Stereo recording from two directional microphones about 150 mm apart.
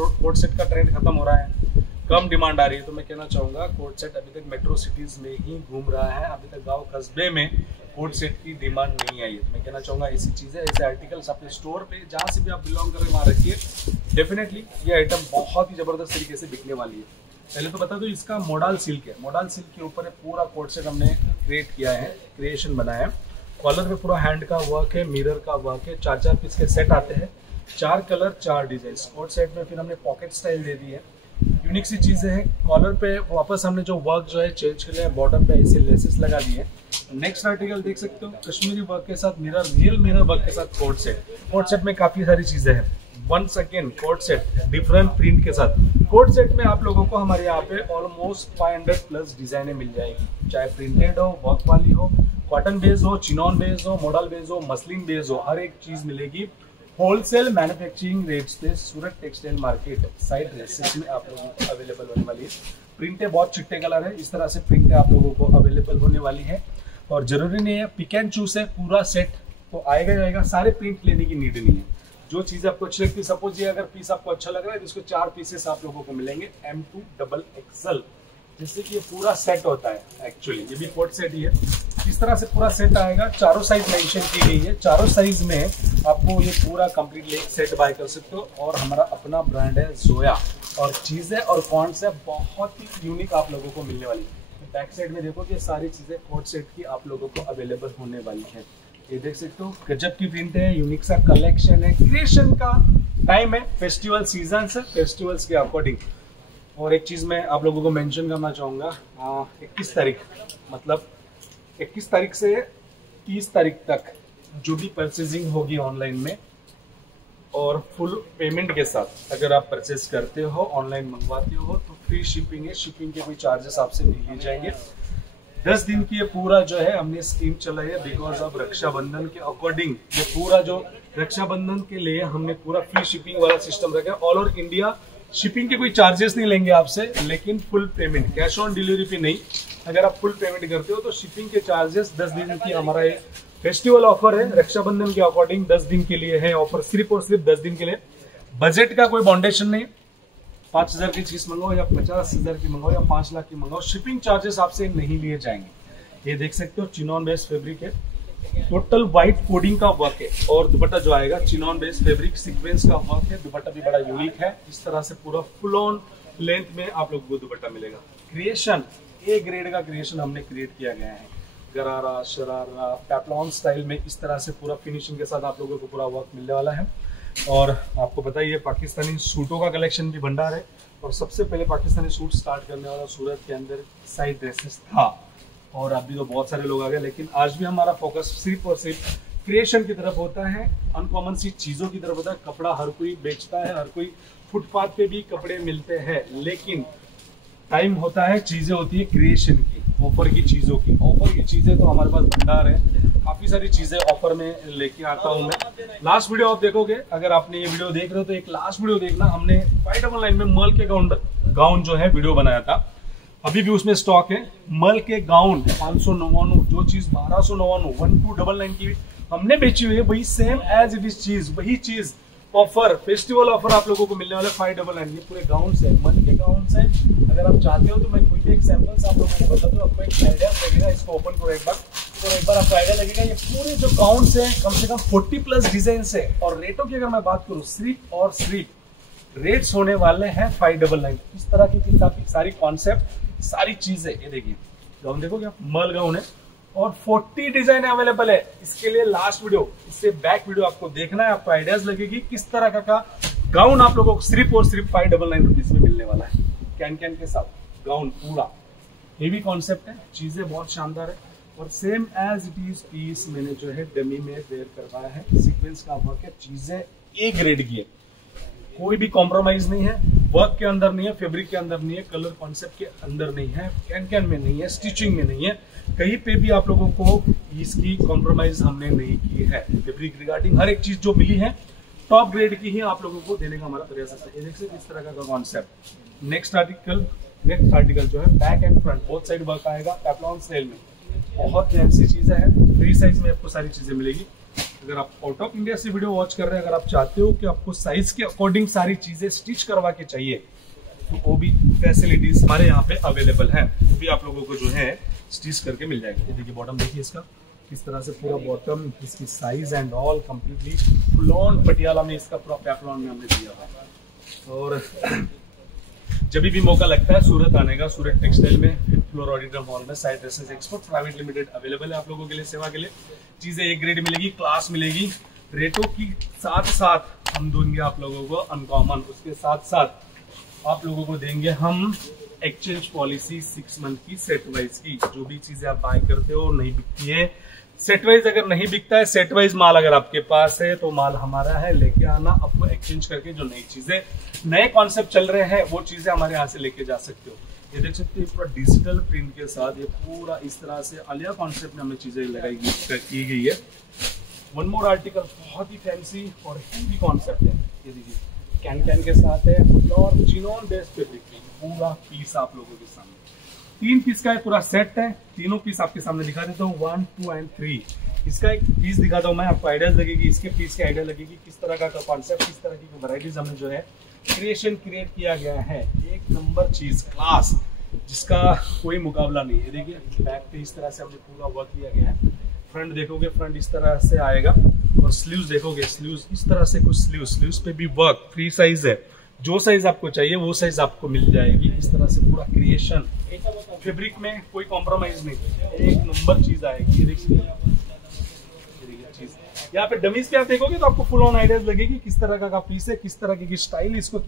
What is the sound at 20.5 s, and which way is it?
Speech, 10° right (ahead or behind).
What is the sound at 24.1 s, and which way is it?
Speech, 5° right (ahead or behind).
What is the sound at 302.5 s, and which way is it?
Speech, 5° right (ahead or behind).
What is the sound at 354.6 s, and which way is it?
Speech, 5° right (ahead or behind).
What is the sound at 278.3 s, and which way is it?
A man's voice, 10° right (ahead or behind).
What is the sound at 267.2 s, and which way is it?
Speech, 35° left (ahead or behind).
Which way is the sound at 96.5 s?
10° right (ahead or behind).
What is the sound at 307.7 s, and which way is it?
Speech, 15° right (ahead or behind).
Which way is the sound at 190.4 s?
10° right (ahead or behind).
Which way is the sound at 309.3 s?
20° right (ahead or behind).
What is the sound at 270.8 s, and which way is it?
A man's voice, 5° right (ahead or behind).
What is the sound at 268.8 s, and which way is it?
A man's voice, 25° left (ahead or behind).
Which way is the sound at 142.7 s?
10° right (ahead or behind).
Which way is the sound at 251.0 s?
10° left (ahead or behind).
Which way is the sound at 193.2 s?
10° right (ahead or behind).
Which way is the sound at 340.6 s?
10° right (ahead or behind).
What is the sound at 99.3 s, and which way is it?
A man's voice, 10° right (ahead or behind).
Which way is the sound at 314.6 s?
10° right (ahead or behind).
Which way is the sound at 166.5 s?
10° left (ahead or behind).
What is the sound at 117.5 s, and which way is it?
Speech, 10° right (ahead or behind).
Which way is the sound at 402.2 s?
25° right (ahead or behind).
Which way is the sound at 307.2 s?
Centre (ahead or behind).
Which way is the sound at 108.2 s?
5° right (ahead or behind).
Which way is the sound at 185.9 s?
5° right (ahead or behind).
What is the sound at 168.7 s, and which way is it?
Speech, 5° right (ahead or behind).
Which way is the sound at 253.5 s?
10° right (ahead or behind).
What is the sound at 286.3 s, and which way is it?
Speech, 10° right (ahead or behind).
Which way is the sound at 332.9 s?
10° right (ahead or behind).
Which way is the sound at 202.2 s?
Centre (ahead or behind).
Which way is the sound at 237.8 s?
10° right (ahead or behind).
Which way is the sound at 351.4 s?
5° right (ahead or behind).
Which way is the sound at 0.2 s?
5° right (ahead or behind).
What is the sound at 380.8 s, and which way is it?
A man's voice, 10° right (ahead or behind).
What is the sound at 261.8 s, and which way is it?
A man's voice, 10° right (ahead or behind).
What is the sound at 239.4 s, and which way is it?
Speech, 10° right (ahead or behind).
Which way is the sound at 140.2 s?
10° right (ahead or behind).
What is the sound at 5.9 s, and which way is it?
Speech, 5° right (ahead or behind).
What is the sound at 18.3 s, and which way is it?
Speech, 5° right (ahead or behind).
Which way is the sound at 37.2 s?
5° right (ahead or behind).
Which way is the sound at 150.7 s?
10° right (ahead or behind).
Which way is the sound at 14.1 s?
10° right (ahead or behind).